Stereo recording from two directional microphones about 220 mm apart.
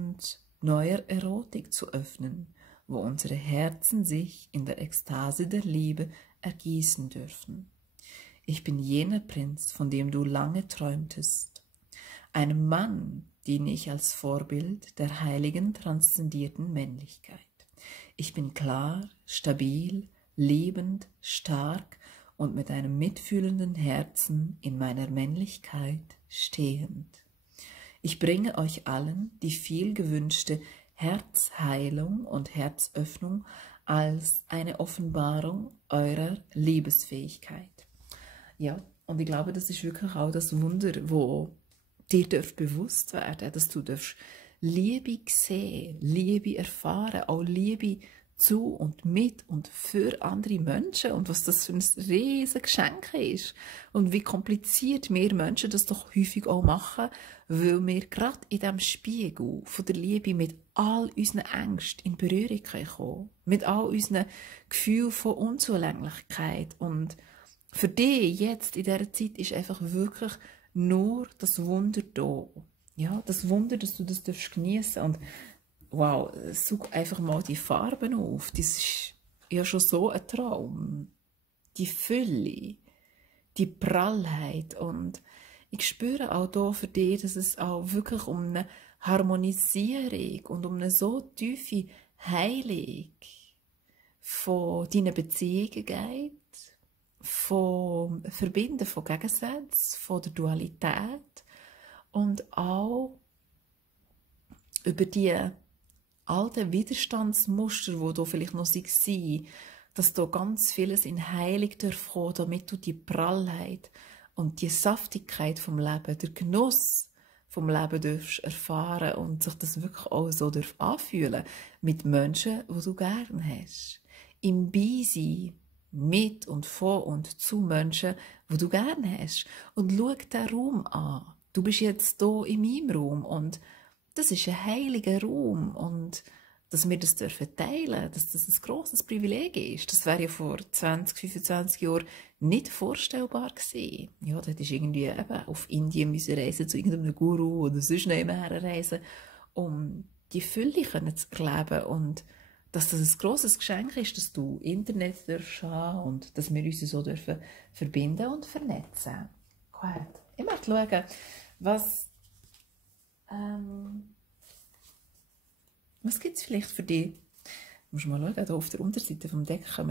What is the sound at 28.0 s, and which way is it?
Speech, 35° right (ahead or behind).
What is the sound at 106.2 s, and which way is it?
Speech, 35° right (ahead or behind).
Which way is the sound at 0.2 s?
35° right (ahead or behind).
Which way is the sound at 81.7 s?
30° right (ahead or behind).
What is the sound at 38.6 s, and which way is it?
Speech, 40° right (ahead or behind).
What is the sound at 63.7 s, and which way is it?
Speech, 35° right (ahead or behind).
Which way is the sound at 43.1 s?
40° right (ahead or behind).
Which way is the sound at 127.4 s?
35° right (ahead or behind).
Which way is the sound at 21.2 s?
35° right (ahead or behind).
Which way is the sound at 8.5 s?
35° right (ahead or behind).